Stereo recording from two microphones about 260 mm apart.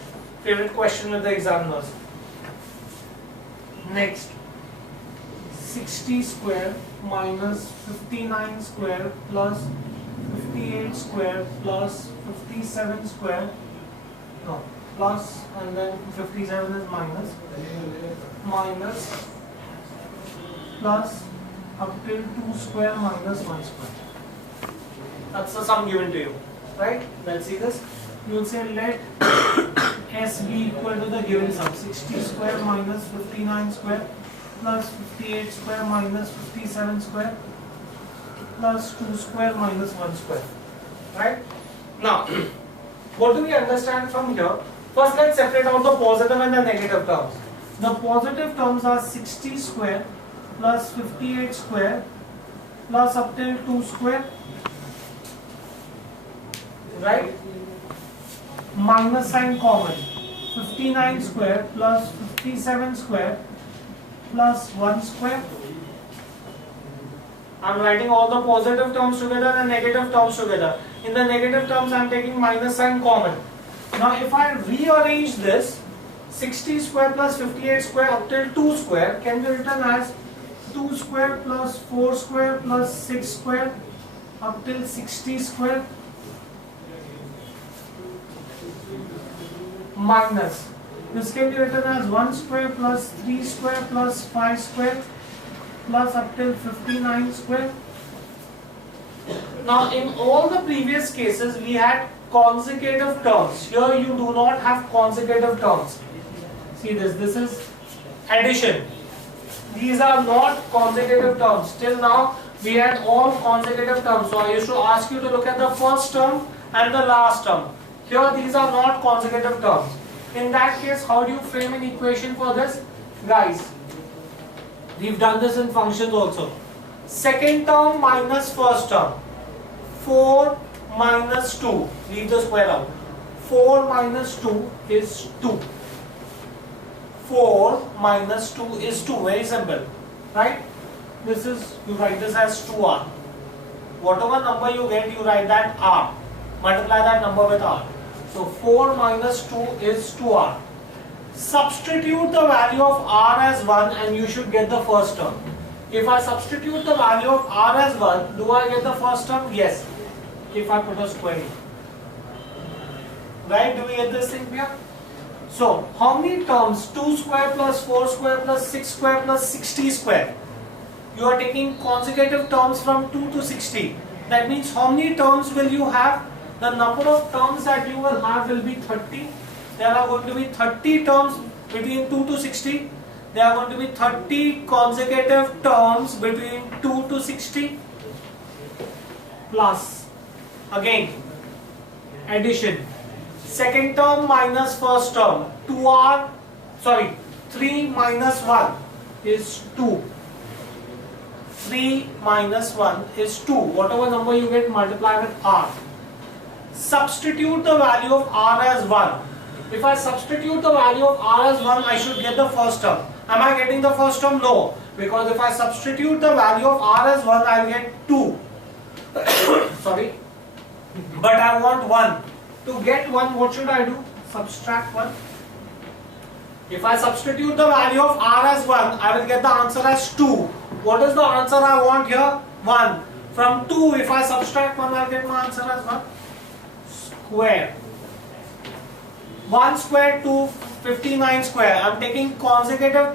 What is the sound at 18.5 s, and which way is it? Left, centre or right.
Speech, centre.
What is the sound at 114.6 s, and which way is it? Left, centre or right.
Speech, centre.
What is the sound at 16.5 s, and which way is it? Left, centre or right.
Speech, centre.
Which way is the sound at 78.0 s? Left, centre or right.
Centre.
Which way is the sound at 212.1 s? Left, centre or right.
Centre.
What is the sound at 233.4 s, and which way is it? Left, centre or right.
A woman's voice, centre.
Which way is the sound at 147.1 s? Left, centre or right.
Centre.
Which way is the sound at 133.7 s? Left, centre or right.
Centre.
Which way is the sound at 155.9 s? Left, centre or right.
Centre.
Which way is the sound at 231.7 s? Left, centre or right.
Centre.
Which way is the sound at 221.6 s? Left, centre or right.
Centre.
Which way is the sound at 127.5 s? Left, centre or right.
Centre.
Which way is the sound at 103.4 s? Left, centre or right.
Left.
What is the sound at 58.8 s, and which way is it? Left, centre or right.
Speech, centre.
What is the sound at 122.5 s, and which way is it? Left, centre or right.
Speech, centre.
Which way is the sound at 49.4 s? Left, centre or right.
Centre.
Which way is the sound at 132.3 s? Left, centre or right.
Centre.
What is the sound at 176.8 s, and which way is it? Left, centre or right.
Speech, centre.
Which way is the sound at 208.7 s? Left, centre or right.
Centre.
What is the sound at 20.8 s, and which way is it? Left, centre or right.
Speech, centre.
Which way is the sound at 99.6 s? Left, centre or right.
Centre.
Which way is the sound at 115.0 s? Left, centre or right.
Centre.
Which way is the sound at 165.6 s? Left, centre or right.
Centre.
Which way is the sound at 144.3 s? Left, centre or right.
Centre.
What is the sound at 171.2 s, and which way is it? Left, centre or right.
Speech, centre.